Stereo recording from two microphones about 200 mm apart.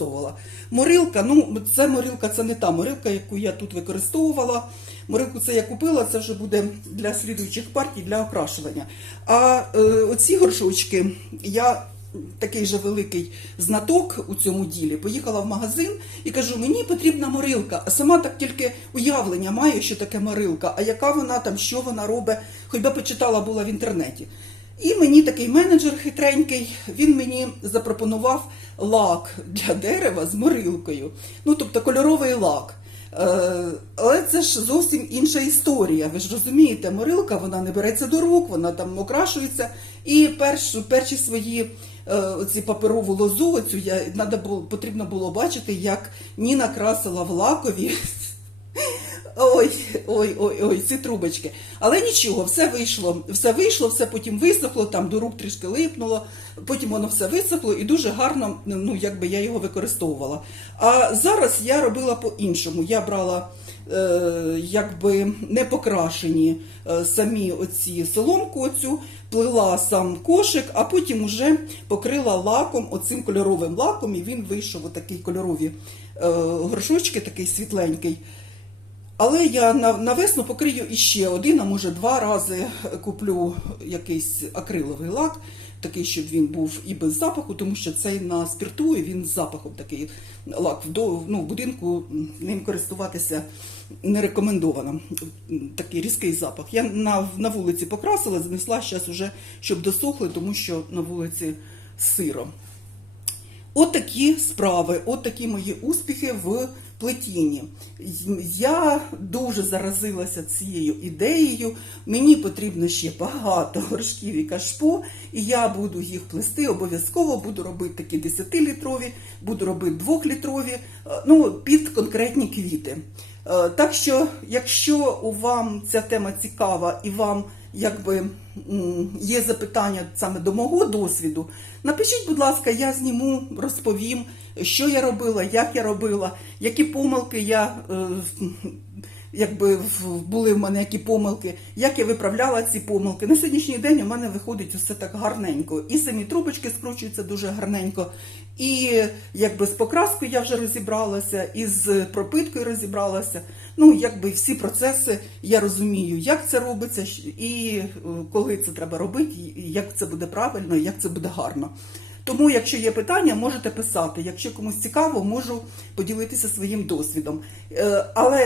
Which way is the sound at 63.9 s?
20° left (ahead or behind).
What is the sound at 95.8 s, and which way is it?
Speech, 35° left (ahead or behind).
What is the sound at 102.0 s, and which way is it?
Speech, 20° left (ahead or behind).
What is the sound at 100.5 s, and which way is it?
Speech, 15° left (ahead or behind).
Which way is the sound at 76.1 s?
30° left (ahead or behind).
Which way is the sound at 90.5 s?
30° left (ahead or behind).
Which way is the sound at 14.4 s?
20° left (ahead or behind).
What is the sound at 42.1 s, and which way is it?
Speech, 25° left (ahead or behind).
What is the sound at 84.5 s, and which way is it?
Speech, 25° left (ahead or behind).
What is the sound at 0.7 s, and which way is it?
Speech, 45° left (ahead or behind).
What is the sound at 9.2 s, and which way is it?
Speech, 50° left (ahead or behind).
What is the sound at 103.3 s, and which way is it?
Speech, 30° left (ahead or behind).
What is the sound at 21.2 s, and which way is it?
Speech, 20° left (ahead or behind).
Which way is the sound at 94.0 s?
30° left (ahead or behind).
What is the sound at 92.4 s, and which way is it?
Speech, 10° left (ahead or behind).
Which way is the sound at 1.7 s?
25° left (ahead or behind).